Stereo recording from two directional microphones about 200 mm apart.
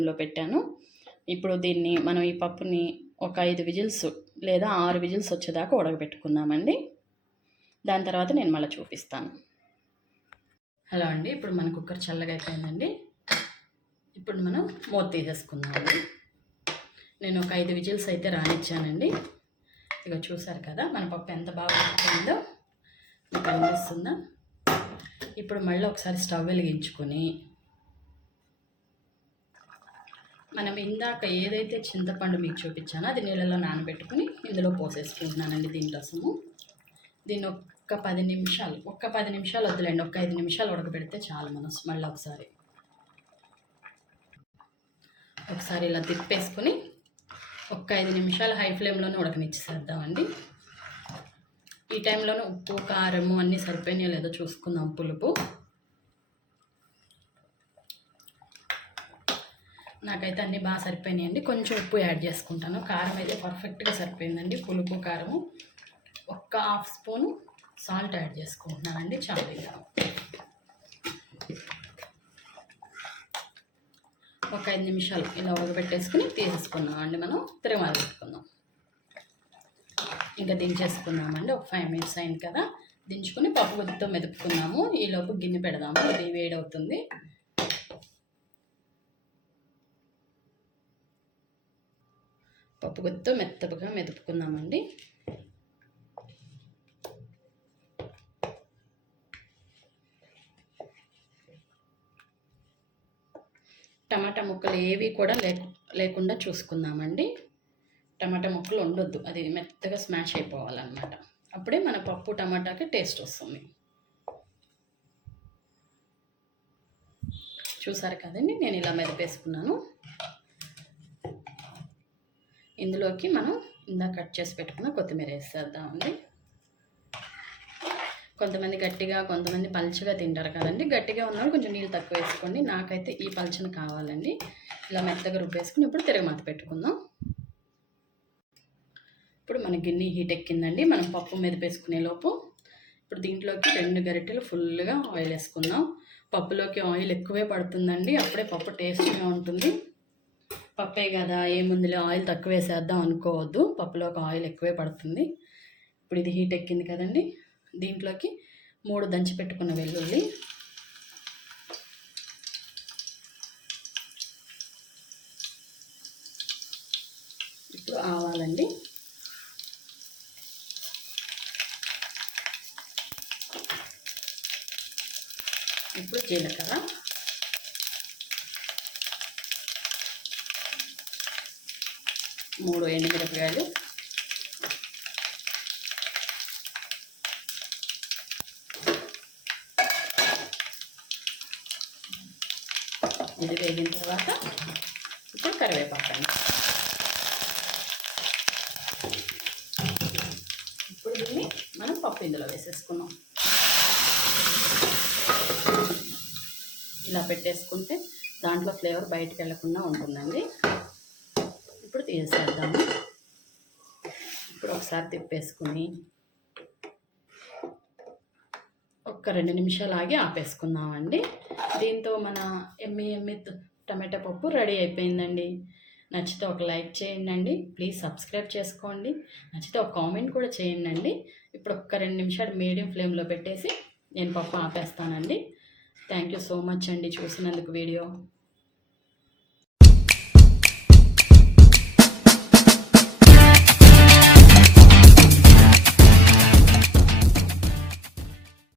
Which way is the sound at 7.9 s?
5° right (ahead or behind).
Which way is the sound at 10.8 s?
50° left (ahead or behind).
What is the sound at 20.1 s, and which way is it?
Speech, 50° left (ahead or behind).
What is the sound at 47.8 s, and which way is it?
A woman's voice, 55° left (ahead or behind).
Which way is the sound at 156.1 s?
55° left (ahead or behind).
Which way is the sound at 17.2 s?
50° left (ahead or behind).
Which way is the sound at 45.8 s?
55° left (ahead or behind).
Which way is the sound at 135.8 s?
50° right (ahead or behind).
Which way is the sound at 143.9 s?
55° left (ahead or behind).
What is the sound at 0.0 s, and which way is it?
Speech, centre (ahead or behind).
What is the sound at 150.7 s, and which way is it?
A woman's voice, 35° left (ahead or behind).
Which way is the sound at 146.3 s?
50° left (ahead or behind).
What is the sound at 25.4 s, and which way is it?
Speech, 50° left (ahead or behind).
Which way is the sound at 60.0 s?
50° left (ahead or behind).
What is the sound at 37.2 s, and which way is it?
Speech, 50° left (ahead or behind).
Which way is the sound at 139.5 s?
45° left (ahead or behind).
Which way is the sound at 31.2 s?
50° left (ahead or behind).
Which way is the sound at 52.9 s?
55° left (ahead or behind).